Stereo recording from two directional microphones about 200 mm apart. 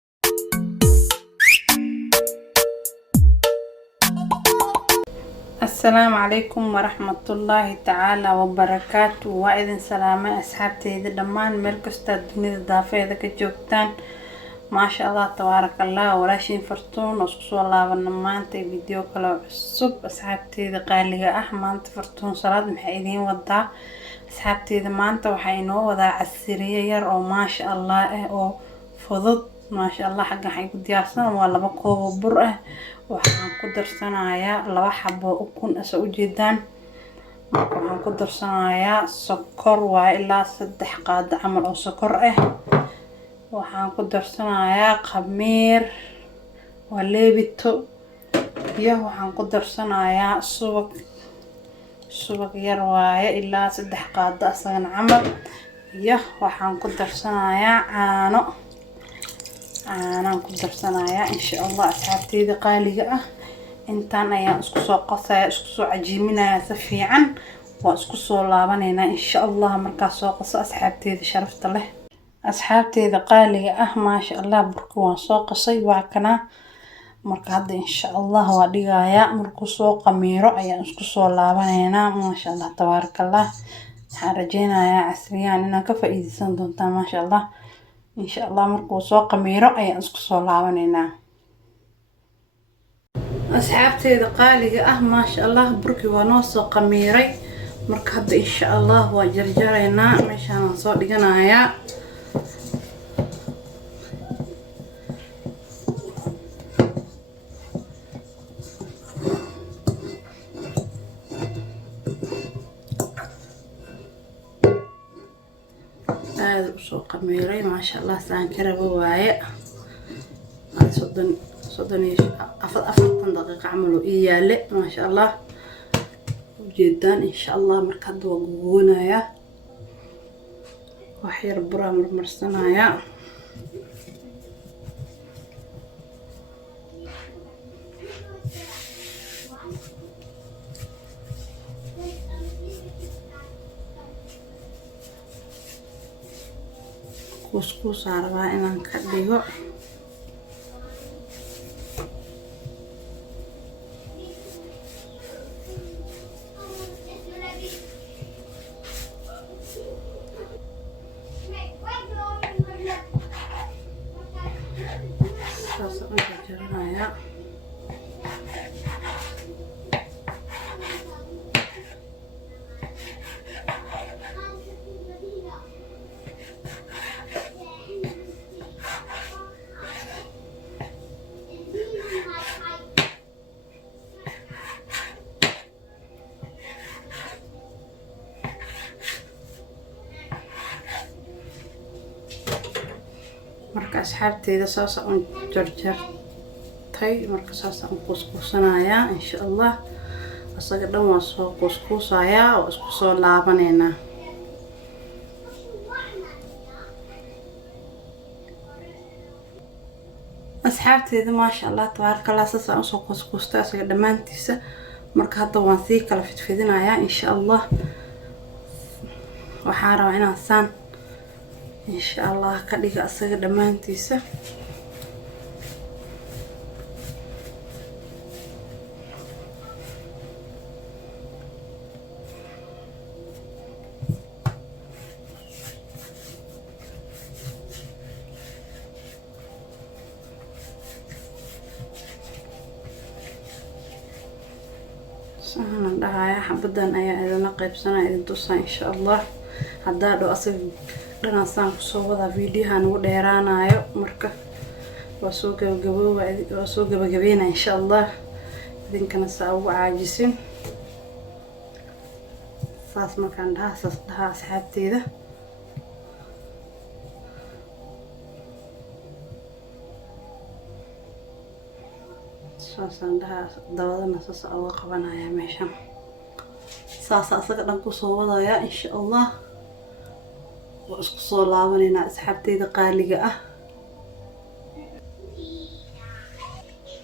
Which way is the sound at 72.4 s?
Centre (ahead or behind).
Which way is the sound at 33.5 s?
10° right (ahead or behind).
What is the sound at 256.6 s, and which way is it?
Speech, 60° right (ahead or behind).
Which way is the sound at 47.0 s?
10° left (ahead or behind).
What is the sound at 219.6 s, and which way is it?
Speech, 60° right (ahead or behind).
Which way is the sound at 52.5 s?
5° left (ahead or behind).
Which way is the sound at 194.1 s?
60° right (ahead or behind).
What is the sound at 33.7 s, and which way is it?
Speech, 5° left (ahead or behind).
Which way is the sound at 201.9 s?
55° right (ahead or behind).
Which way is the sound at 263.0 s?
60° right (ahead or behind).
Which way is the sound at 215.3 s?
55° right (ahead or behind).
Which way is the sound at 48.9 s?
15° left (ahead or behind).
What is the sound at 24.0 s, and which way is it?
Speech, 5° left (ahead or behind).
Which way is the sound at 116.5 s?
60° right (ahead or behind).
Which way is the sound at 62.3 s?
10° left (ahead or behind).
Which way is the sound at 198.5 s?
60° right (ahead or behind).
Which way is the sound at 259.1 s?
55° right (ahead or behind).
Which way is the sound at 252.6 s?
60° right (ahead or behind).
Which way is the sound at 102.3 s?
10° right (ahead or behind).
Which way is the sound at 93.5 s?
40° right (ahead or behind).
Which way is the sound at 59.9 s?
Centre (ahead or behind).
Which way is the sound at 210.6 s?
45° right (ahead or behind).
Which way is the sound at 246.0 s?
60° right (ahead or behind).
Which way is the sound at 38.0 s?
10° left (ahead or behind).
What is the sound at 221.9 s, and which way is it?
Speech, 60° right (ahead or behind).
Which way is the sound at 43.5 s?
5° left (ahead or behind).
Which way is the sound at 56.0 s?
Centre (ahead or behind).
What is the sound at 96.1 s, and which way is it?
Speech, 55° right (ahead or behind).